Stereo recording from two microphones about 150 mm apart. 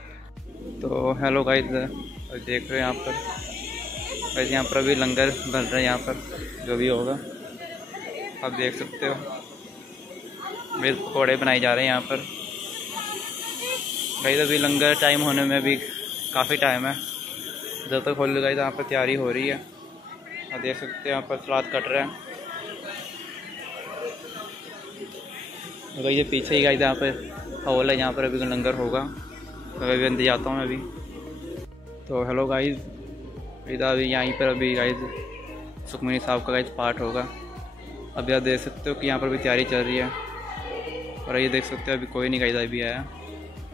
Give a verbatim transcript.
तो hello guys, देख रहे हैं यहाँ पर गाइस, यहाँ पर अभी लंगर बन रहा है। यहाँ पर जो भी होगा आप देख सकते हो, मिर्च पकौड़े बनाए जा रहे हैं यहाँ पर गाइस। अभी लंगर टाइम होने में भी काफ़ी टाइम है, जब तक खोल गाइस यहाँ पर तैयारी हो रही है। आप देख सकते हैं यहाँ पर सलाद कट रहे हैं गाइस। ये पीछे ही गाइस यहाँ पर हॉल है, यहाँ पर अभी लंगर होगा। तो मैं भी अंदर जाता हूँ अभी। तो हेलो गाइस, इधर अभी यहीं पर अभी गाइस सुखमनी साहब का गाइस पाठ होगा। अभी आप देख सकते हो कि यहाँ पर भी तैयारी चल रही है। और ये देख सकते हो अभी कोई नहीं गाइस अभी आया।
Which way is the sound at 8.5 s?
10° right (ahead or behind).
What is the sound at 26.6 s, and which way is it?
A man's voice, 20° right (ahead or behind).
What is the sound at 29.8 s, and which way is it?
A man's voice, 10° right (ahead or behind).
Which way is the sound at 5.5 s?
Centre (ahead or behind).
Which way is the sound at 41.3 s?
10° right (ahead or behind).